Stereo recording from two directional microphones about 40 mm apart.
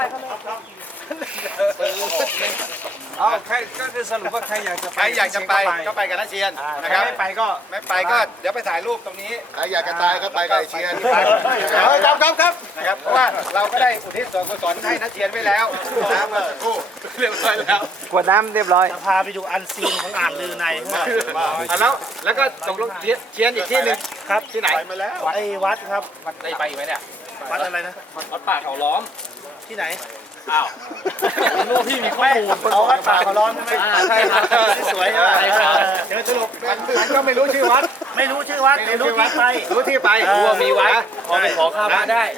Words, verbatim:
เอาใครก็คือสรุปว่าใครอยากจะไปใครอยากจะไปก็ไปกับน้าเชียนนะครับไม่ไปก็ไม่ไปก็เดี๋ยวไปถ่ายรูปตรงนี้ใครอยากจะตายก็ไปกับเชียนครับครับครับนะครับเพราะว่าเราก็ได้อุทิศส่วนกุศลให้น้าเชียนไว้แล้วน้ำมาคู่เรียบร้อยแล้วกวดน้ำเรียบร้อยพาไปดูอันซีนของอ่างลือในแล้วแล้วก็ตกลงเชียนอีกที่หนึ่งครับที่ไหนไปมาแล้วไอ้วัดครับวัดได้ไปไหมเนี่ยวัดอะไรนะวัดป่าเขาล้อมที่ไหนอ้าวรู้พี่มีข้อมูลเขาวัดป่าเขาล้อมใช่ไหมใช่ครับสวยใช่ไหมเดี๋ยวสรุปมันก็ไม่รู้ชื่อวัดไม่รู้ชื่อวัดไม่รู้ที่ไปรู้ที่ไปรู้ว่ามีวัดขอไปขอข้าวมาได้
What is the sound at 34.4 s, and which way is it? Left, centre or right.
Speech, right.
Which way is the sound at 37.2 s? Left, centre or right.
Right.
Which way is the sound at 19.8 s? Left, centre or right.
Centre.